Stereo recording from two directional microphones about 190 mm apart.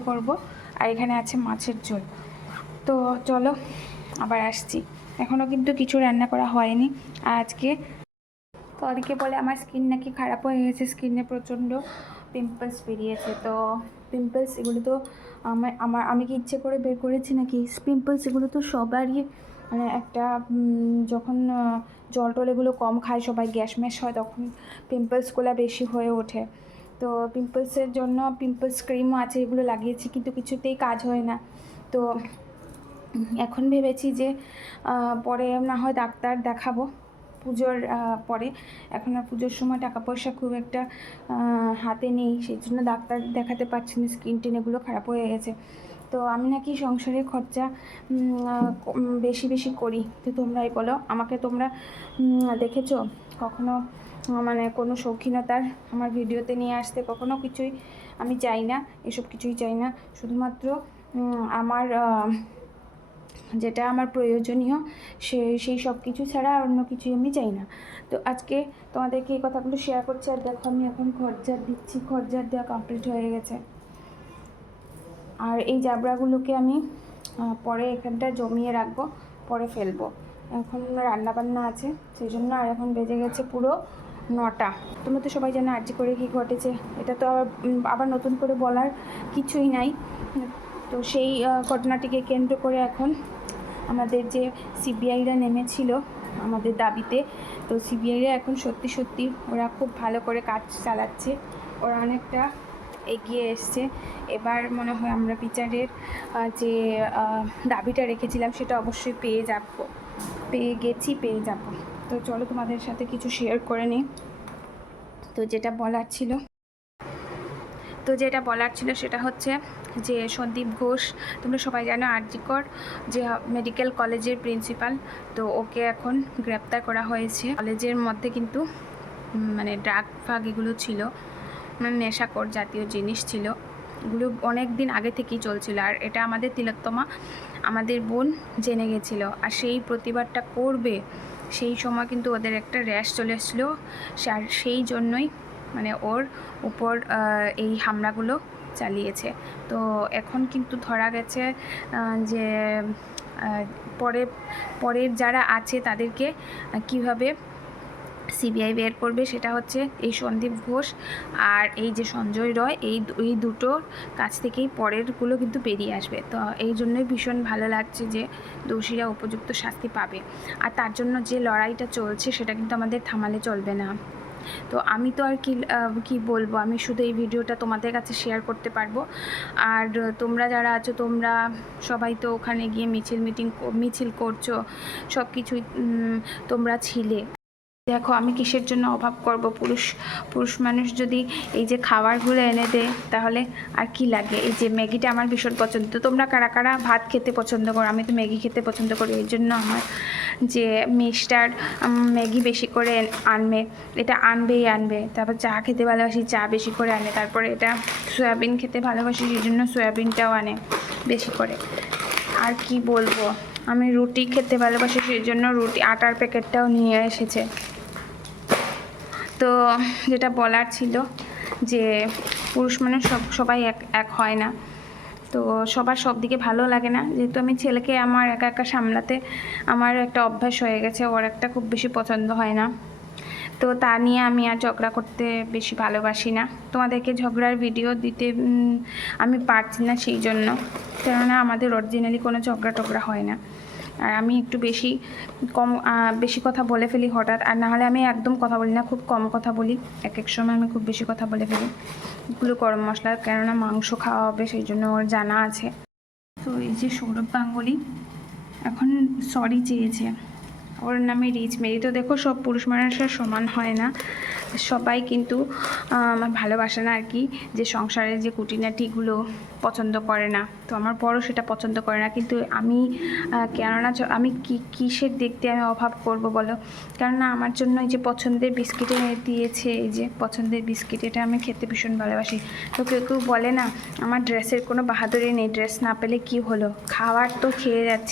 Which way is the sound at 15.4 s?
Centre (ahead or behind).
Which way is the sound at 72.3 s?
5° right (ahead or behind).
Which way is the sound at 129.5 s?
10° right (ahead or behind).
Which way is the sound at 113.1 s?
Centre (ahead or behind).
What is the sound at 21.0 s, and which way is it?
Speech, 10° left (ahead or behind).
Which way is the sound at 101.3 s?
30° right (ahead or behind).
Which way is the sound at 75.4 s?
5° left (ahead or behind).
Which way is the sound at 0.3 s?
5° left (ahead or behind).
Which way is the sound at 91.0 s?
5° left (ahead or behind).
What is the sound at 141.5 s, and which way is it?
Speech, 10° right (ahead or behind).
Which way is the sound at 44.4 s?
5° right (ahead or behind).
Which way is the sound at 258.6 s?
5° left (ahead or behind).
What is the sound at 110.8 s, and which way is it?
Speech, 5° left (ahead or behind).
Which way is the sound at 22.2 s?
10° left (ahead or behind).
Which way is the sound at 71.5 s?
35° right (ahead or behind).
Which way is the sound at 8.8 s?
10° right (ahead or behind).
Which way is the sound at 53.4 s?
10° left (ahead or behind).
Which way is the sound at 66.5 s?
5° left (ahead or behind).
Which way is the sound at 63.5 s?
Centre (ahead or behind).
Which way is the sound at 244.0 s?
5° left (ahead or behind).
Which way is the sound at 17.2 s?
10° right (ahead or behind).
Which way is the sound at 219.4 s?
5° left (ahead or behind).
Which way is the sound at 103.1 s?
5° right (ahead or behind).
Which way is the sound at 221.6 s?
10° left (ahead or behind).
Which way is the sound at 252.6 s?
5° left (ahead or behind).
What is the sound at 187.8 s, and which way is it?
Speech, 10° left (ahead or behind).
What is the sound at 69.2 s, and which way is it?
Speech, 15° right (ahead or behind).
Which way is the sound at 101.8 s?
45° right (ahead or behind).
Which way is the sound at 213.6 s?
Centre (ahead or behind).